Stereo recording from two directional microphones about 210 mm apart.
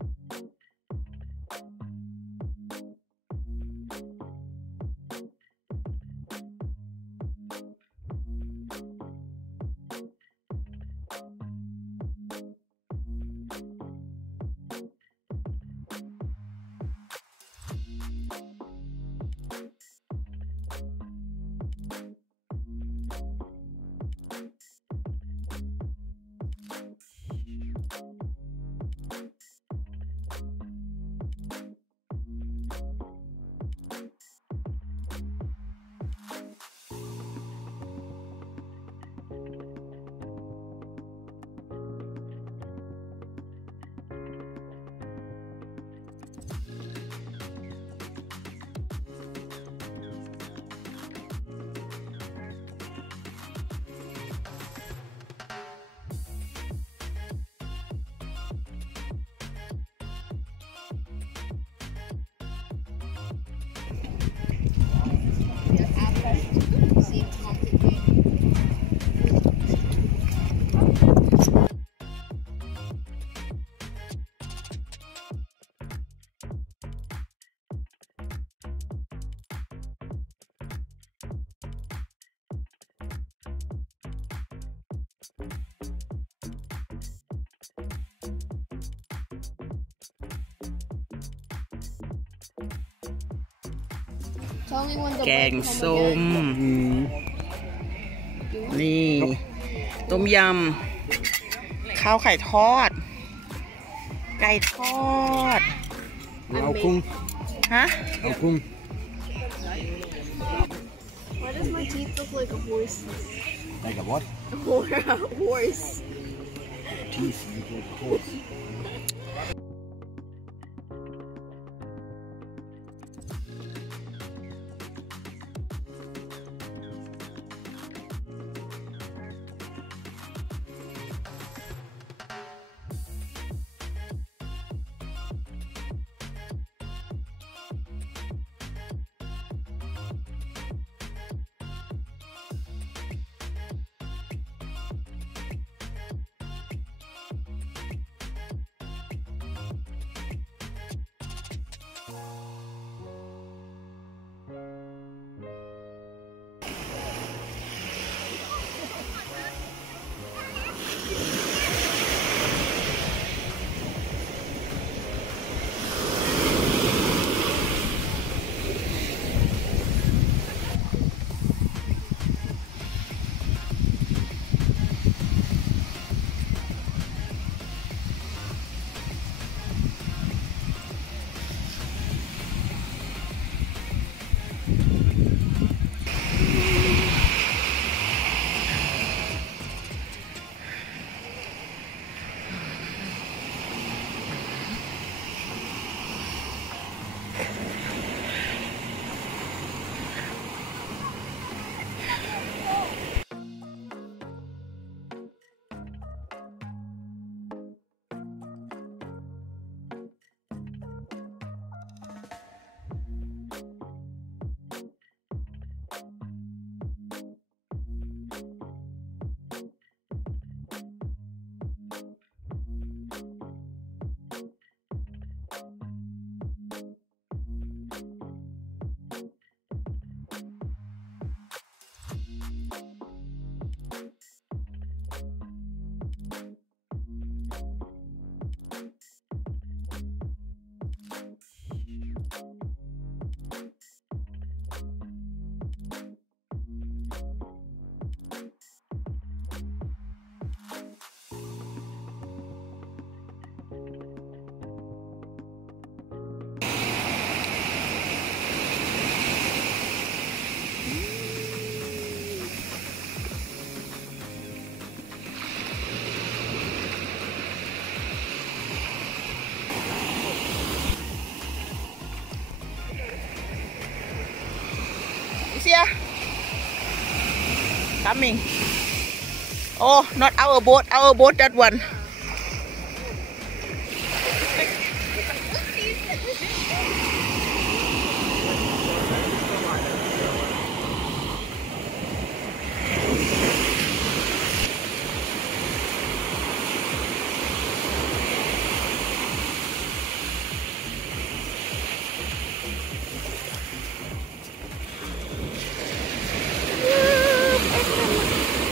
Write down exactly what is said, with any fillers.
แกงส้มนี่ต้มยำข้าวไข่ทอดไก่ทอดเอากุ้งฮะเอากุ้ง Why does my teeth look like a horse? Like a what? A horse. Teeth look like a horse. Lucia, coming. Oh, not our boat, our boat, that one.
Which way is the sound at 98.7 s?
5° left (ahead or behind).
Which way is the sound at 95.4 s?
Centre (ahead or behind).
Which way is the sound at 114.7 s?
20° right (ahead or behind).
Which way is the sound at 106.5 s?
35° left (ahead or behind).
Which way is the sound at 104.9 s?
10° left (ahead or behind).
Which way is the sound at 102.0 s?
5° left (ahead or behind).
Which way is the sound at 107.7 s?
5° left (ahead or behind).